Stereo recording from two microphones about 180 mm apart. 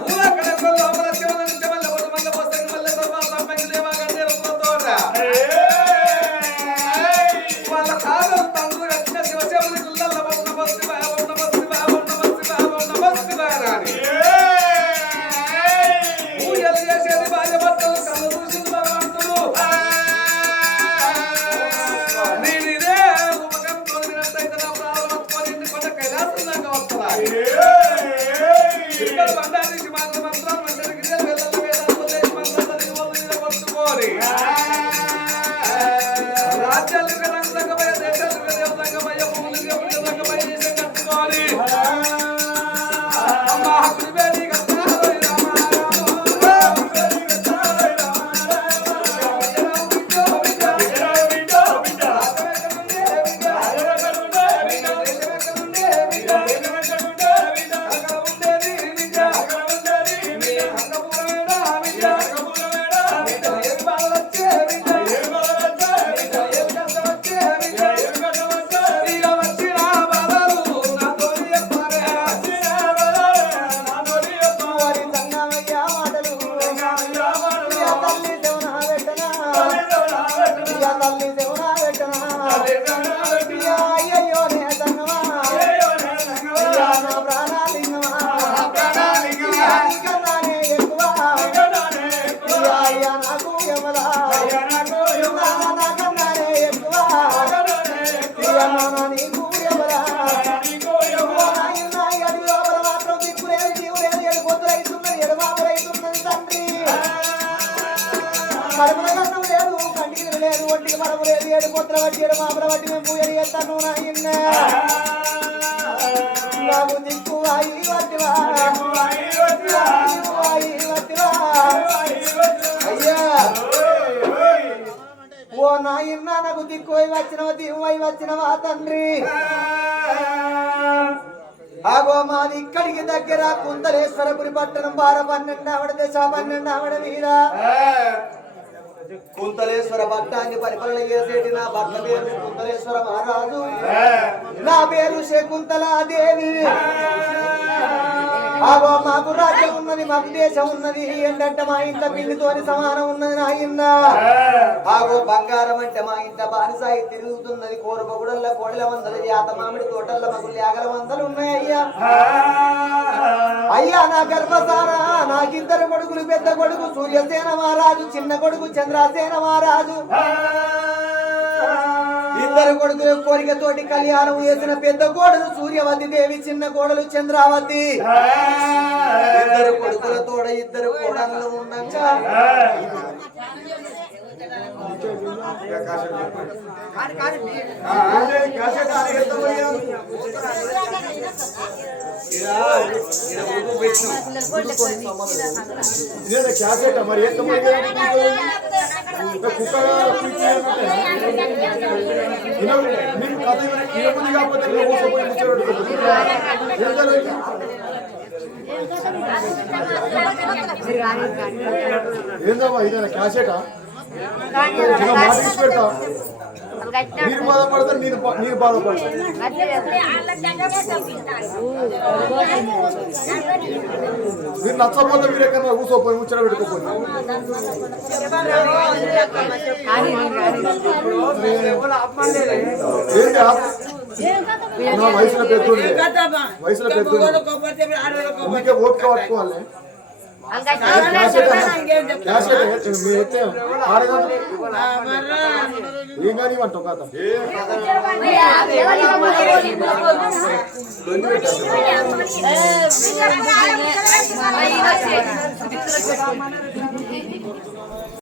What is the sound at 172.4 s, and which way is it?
A man's voice, 15° left (ahead or behind).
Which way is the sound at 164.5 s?
15° left (ahead or behind).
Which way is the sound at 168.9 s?
15° left (ahead or behind).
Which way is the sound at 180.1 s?
15° left (ahead or behind).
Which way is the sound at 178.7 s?
Centre (ahead or behind).